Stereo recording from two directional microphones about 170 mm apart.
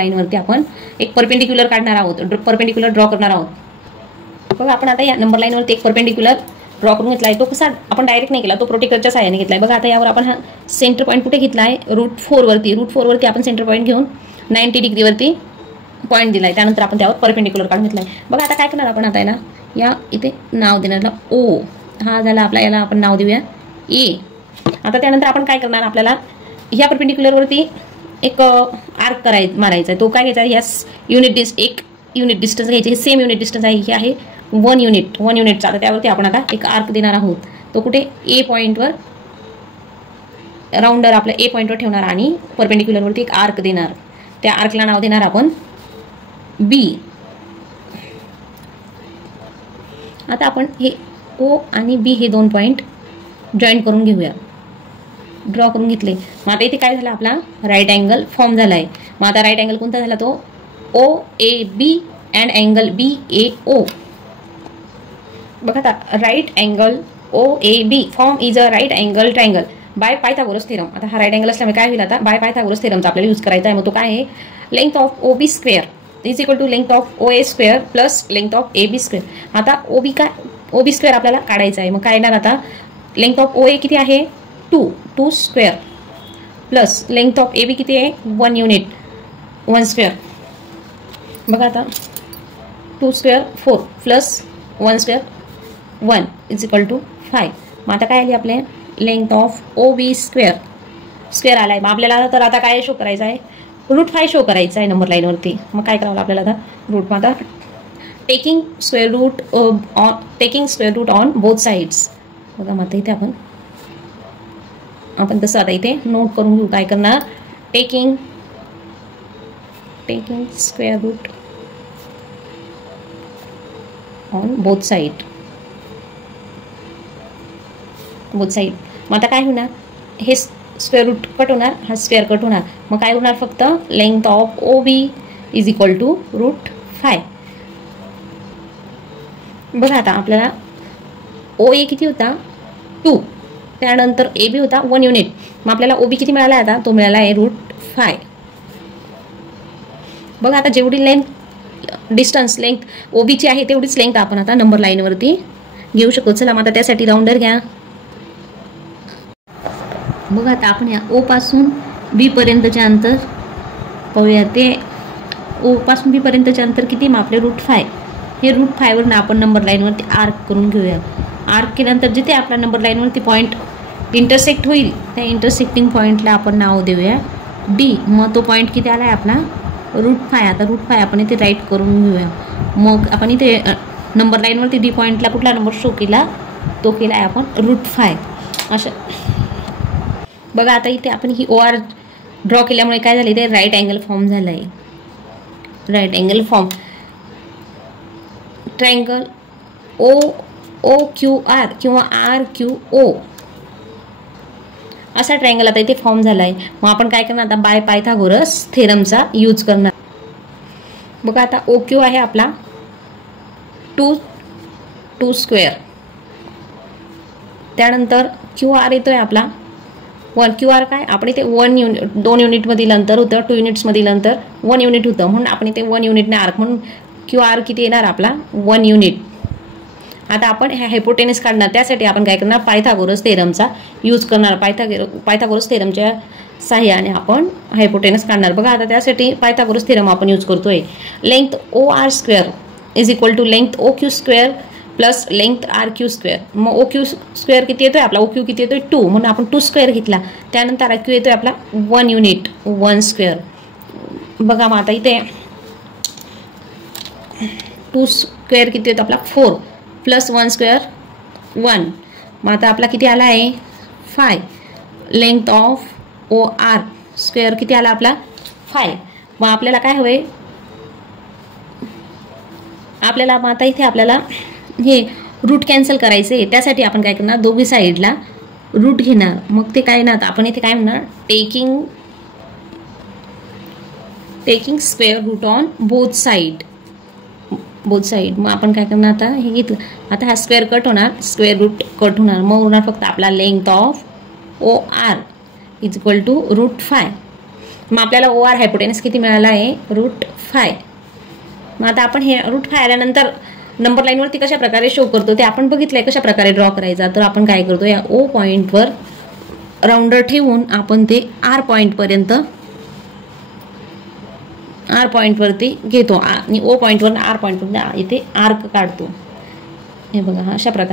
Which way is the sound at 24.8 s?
45° right (ahead or behind).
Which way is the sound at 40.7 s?
60° right (ahead or behind).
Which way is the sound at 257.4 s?
55° right (ahead or behind).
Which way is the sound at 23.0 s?
60° right (ahead or behind).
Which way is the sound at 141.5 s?
55° right (ahead or behind).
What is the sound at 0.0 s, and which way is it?
A woman's voice, 55° right (ahead or behind).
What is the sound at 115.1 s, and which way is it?
A woman's voice, 55° right (ahead or behind).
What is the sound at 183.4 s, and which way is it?
A woman's voice, 60° right (ahead or behind).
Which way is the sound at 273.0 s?
50° right (ahead or behind).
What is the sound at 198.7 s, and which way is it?
A woman's voice, 55° right (ahead or behind).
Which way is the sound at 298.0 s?
55° right (ahead or behind).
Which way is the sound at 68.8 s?
45° right (ahead or behind).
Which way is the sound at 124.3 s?
55° right (ahead or behind).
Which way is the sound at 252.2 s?
50° right (ahead or behind).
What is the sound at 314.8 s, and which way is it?
A woman's voice, 60° right (ahead or behind).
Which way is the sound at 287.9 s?
60° right (ahead or behind).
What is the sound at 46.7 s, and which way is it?
A woman's voice, 60° right (ahead or behind).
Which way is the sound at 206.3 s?
45° right (ahead or behind).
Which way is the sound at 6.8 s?
40° right (ahead or behind).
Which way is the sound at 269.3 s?
50° right (ahead or behind).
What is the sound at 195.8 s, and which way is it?
A woman's voice, 65° right (ahead or behind).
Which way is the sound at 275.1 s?
55° right (ahead or behind).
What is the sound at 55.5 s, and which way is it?
A woman's voice, 55° right (ahead or behind).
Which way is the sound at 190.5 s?
50° right (ahead or behind).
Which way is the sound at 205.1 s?
50° right (ahead or behind).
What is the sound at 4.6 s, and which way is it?
A woman's voice, 45° right (ahead or behind).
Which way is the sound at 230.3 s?
50° right (ahead or behind).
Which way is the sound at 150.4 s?
55° right (ahead or behind).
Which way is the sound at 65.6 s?
45° right (ahead or behind).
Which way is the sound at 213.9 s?
55° right (ahead or behind).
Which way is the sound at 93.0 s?
50° right (ahead or behind).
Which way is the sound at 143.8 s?
55° right (ahead or behind).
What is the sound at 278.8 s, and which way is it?
A woman's voice, 70° right (ahead or behind).